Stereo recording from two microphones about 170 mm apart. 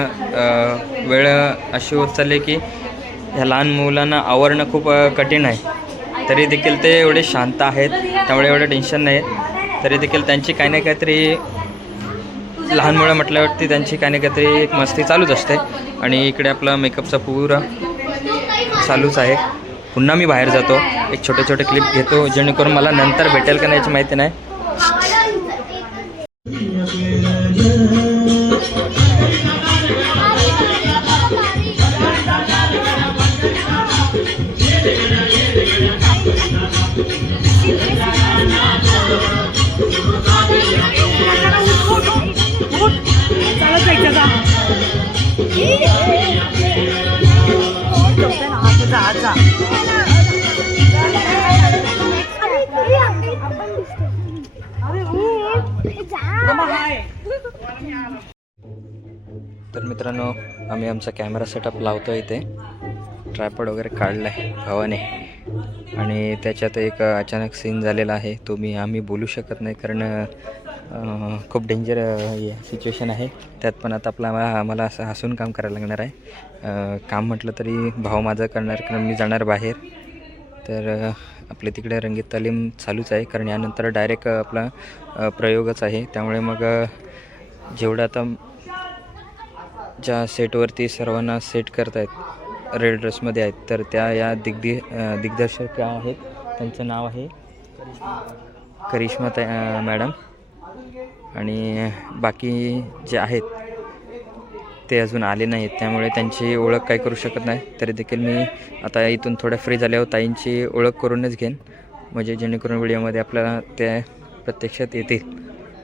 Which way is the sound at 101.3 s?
15° right (ahead or behind).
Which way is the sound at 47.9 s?
15° right (ahead or behind).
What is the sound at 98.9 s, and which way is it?
Speech, 15° right (ahead or behind).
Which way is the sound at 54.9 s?
5° left (ahead or behind).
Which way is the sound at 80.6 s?
Centre (ahead or behind).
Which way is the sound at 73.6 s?
15° right (ahead or behind).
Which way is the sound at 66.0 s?
5° right (ahead or behind).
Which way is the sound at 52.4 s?
15° left (ahead or behind).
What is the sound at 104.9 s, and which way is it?
Speech, 15° right (ahead or behind).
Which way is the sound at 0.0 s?
5° right (ahead or behind).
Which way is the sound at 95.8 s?
35° right (ahead or behind).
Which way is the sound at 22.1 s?
30° right (ahead or behind).